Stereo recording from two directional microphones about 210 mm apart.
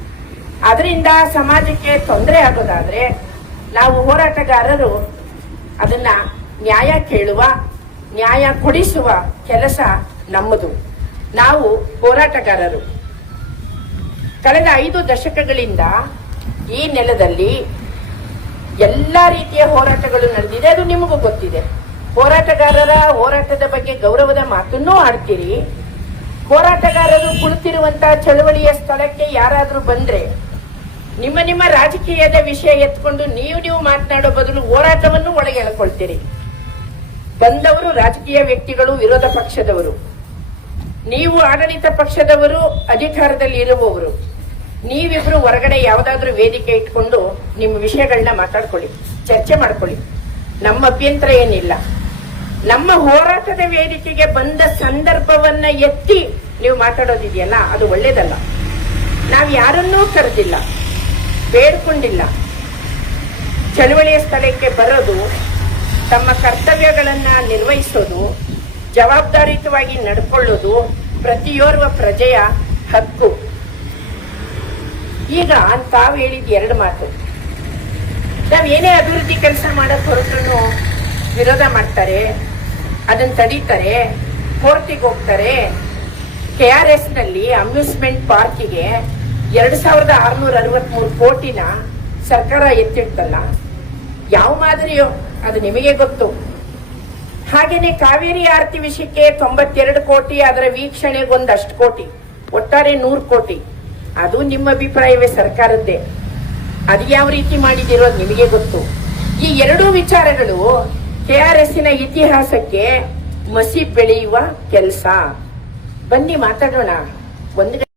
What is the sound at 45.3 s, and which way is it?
A woman's voice, 45° left (ahead or behind).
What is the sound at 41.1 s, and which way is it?
A woman's voice, 50° left (ahead or behind).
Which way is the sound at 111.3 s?
50° left (ahead or behind).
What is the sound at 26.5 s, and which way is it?
A man's voice, 25° left (ahead or behind).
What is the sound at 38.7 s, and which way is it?
A woman's voice, 45° left (ahead or behind).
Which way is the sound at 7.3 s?
30° left (ahead or behind).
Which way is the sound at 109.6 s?
45° left (ahead or behind).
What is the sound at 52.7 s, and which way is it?
A woman's voice, 50° left (ahead or behind).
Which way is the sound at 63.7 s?
50° left (ahead or behind).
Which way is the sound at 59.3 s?
50° left (ahead or behind).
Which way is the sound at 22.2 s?
30° left (ahead or behind).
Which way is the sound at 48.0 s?
45° left (ahead or behind).